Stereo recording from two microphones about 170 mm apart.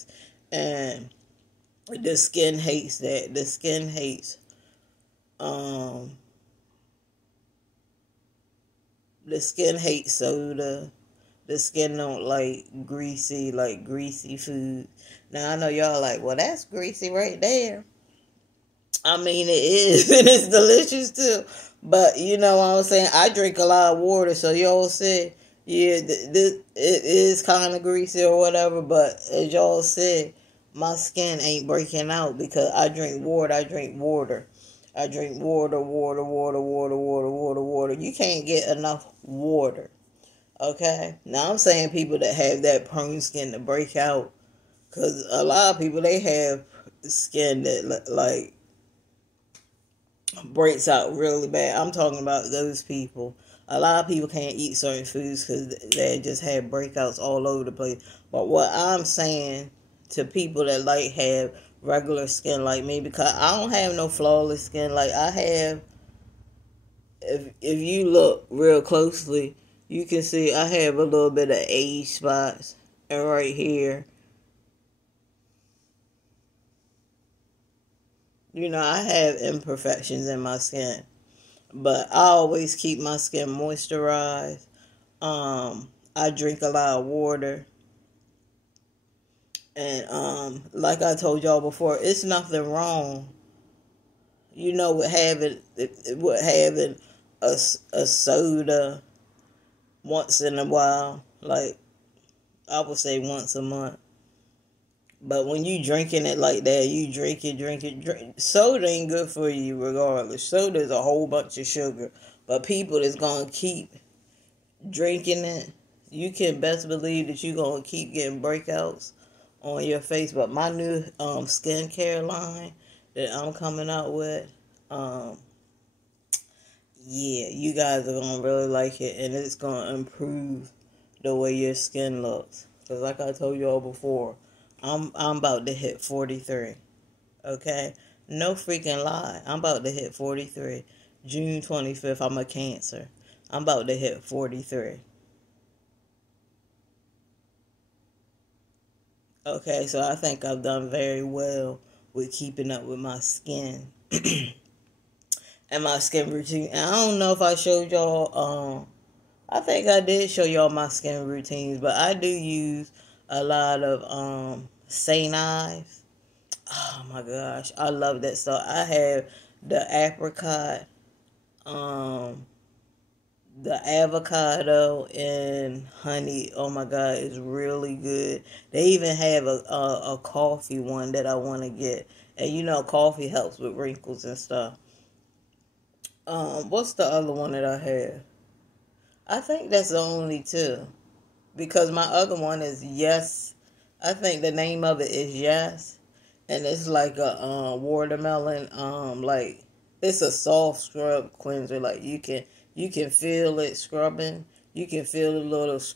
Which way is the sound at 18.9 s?
45° left (ahead or behind).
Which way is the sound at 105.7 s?
45° left (ahead or behind).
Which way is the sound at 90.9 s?
40° left (ahead or behind).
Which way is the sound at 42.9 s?
45° left (ahead or behind).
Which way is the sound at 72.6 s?
15° right (ahead or behind).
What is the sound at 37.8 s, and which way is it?
Speech, 40° left (ahead or behind).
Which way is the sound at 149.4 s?
45° left (ahead or behind).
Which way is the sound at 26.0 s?
40° left (ahead or behind).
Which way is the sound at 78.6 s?
45° left (ahead or behind).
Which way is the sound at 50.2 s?
45° left (ahead or behind).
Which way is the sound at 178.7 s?
40° left (ahead or behind).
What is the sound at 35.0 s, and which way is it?
Speech, 45° left (ahead or behind).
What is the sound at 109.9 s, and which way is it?
A man's voice, 40° left (ahead or behind).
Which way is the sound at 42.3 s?
20° right (ahead or behind).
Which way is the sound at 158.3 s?
15° right (ahead or behind).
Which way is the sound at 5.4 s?
15° right (ahead or behind).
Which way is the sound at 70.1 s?
65° left (ahead or behind).